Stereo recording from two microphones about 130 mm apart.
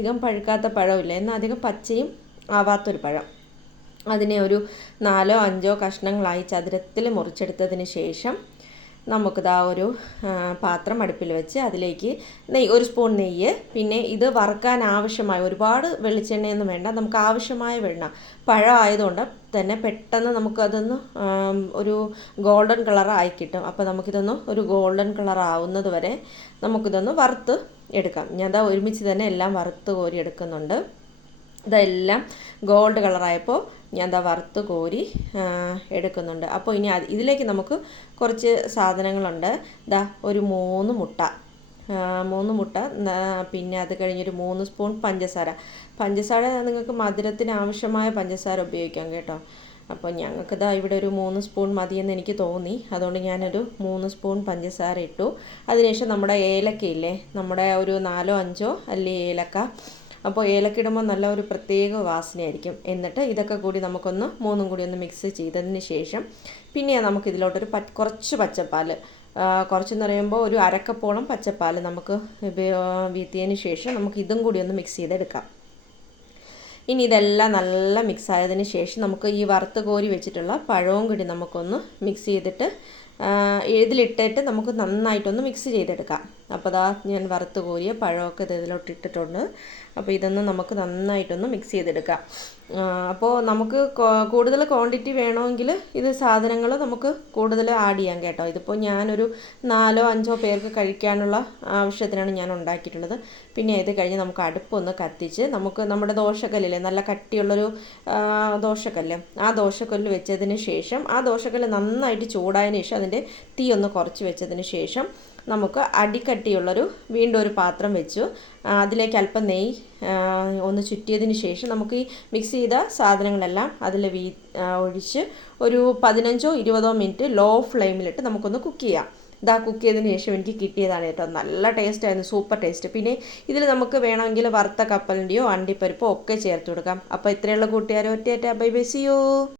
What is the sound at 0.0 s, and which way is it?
Speech, 40° left (ahead or behind).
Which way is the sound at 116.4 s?
40° left (ahead or behind).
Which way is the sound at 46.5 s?
40° left (ahead or behind).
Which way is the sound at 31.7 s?
50° left (ahead or behind).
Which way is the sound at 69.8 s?
40° left (ahead or behind).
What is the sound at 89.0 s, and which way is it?
A woman's voice, 50° left (ahead or behind).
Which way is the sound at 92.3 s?
35° left (ahead or behind).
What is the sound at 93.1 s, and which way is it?
A woman's voice, 40° left (ahead or behind).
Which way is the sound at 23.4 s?
40° left (ahead or behind).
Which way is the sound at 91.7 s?
55° left (ahead or behind).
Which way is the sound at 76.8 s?
45° left (ahead or behind).